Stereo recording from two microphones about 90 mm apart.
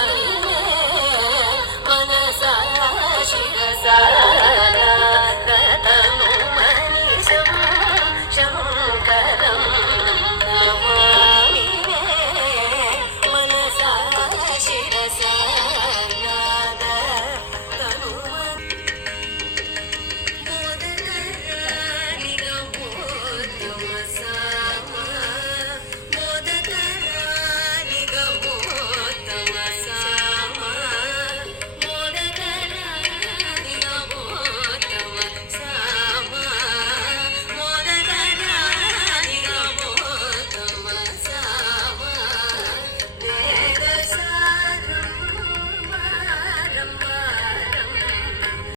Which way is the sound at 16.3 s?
45° right (ahead or behind).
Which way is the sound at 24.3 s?
40° right (ahead or behind).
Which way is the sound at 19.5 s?
30° right (ahead or behind).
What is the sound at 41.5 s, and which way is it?
Music, 35° right (ahead or behind).